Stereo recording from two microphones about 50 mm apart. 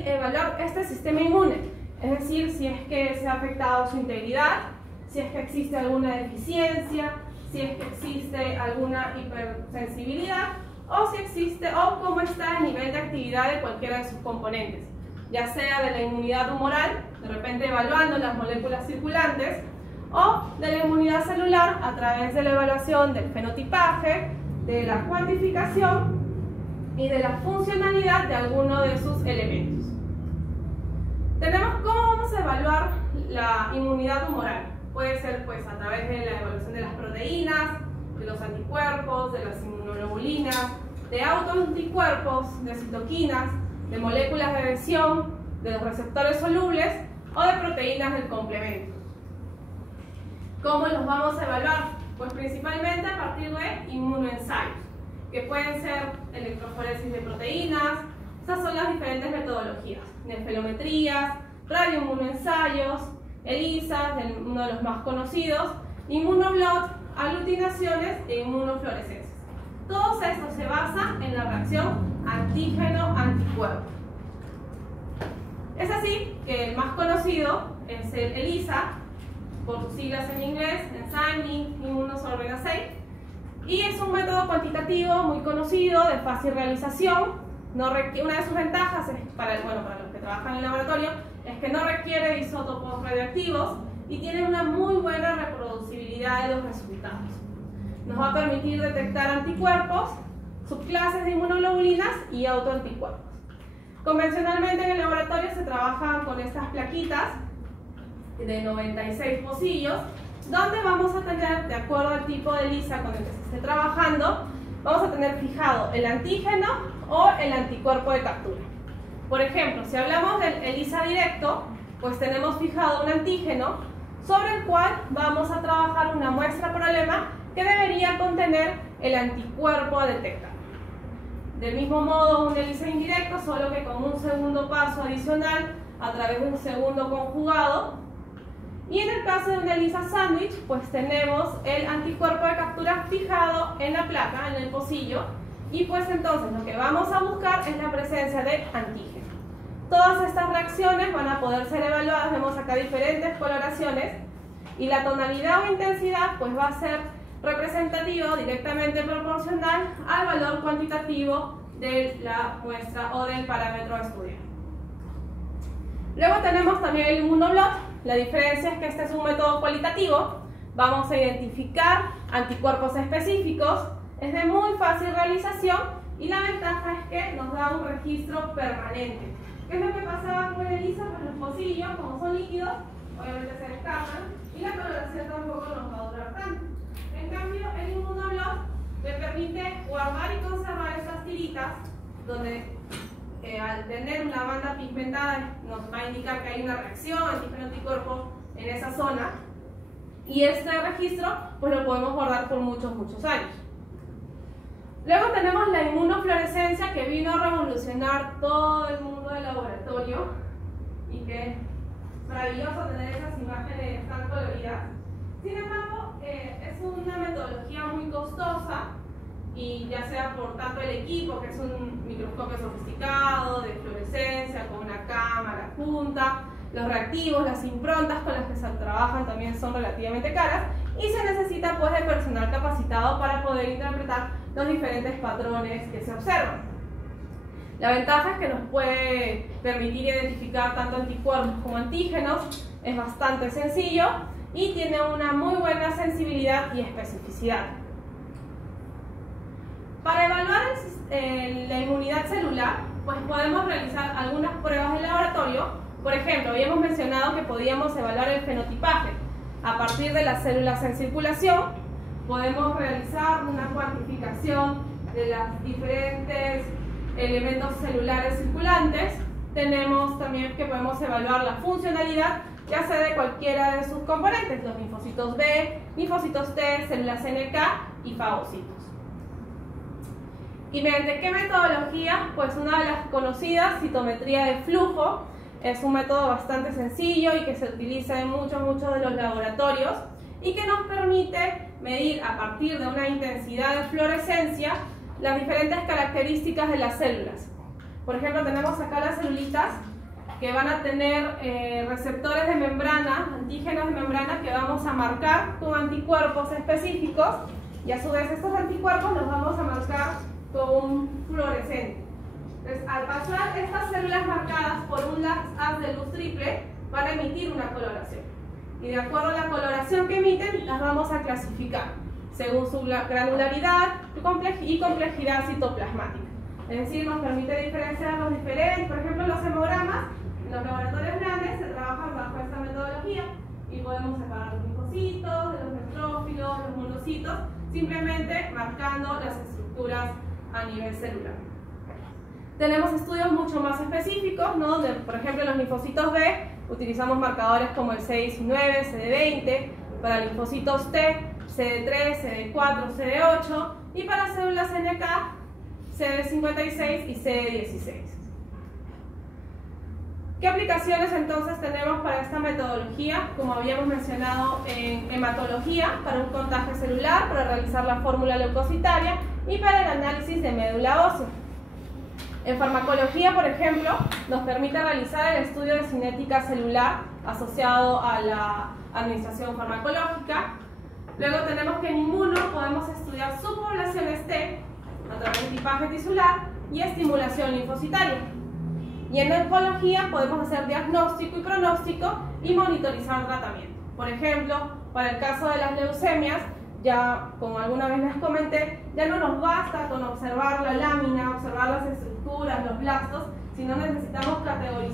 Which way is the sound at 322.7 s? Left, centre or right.
Right.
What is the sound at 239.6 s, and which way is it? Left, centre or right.
A woman's voice, right.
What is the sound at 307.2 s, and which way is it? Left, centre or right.
A woman's voice, right.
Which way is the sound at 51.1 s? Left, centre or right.
Centre.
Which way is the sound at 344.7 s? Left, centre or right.
Centre.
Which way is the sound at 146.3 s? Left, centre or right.
Centre.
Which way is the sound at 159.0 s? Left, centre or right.
Centre.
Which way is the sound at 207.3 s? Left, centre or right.
Right.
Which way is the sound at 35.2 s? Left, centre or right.
Centre.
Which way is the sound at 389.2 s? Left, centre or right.
Centre.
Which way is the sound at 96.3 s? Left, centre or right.
Centre.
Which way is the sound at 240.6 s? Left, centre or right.
Centre.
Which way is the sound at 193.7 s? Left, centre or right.
Centre.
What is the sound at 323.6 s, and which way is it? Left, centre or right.
A woman's voice, right.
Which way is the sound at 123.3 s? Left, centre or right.
Centre.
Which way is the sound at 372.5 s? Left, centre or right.
Centre.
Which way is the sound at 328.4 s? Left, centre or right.
Right.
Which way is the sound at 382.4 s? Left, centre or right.
Centre.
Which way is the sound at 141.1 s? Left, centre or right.
Centre.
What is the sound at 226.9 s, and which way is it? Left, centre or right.
A woman's voice, centre.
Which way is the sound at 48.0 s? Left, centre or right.
Centre.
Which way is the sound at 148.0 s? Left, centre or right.
Centre.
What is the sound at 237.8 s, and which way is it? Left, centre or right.
A woman's voice, right.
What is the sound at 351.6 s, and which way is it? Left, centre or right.
A woman's voice, right.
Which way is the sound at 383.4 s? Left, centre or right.
Centre.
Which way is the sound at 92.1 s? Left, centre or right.
Centre.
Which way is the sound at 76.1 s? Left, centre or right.
Centre.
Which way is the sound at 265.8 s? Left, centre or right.
Centre.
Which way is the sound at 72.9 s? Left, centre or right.
Centre.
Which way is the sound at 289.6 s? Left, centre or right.
Right.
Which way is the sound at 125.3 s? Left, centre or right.
Centre.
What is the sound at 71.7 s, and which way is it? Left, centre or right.
A woman's voice, centre.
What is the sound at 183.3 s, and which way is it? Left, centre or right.
A woman's voice, centre.